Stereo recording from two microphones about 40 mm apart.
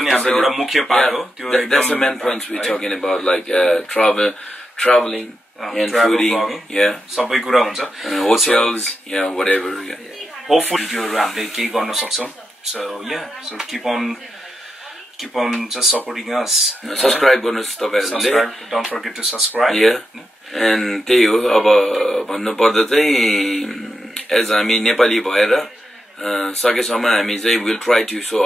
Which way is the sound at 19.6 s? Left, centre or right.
Centre.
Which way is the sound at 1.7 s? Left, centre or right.
Centre.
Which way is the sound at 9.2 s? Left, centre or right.
Centre.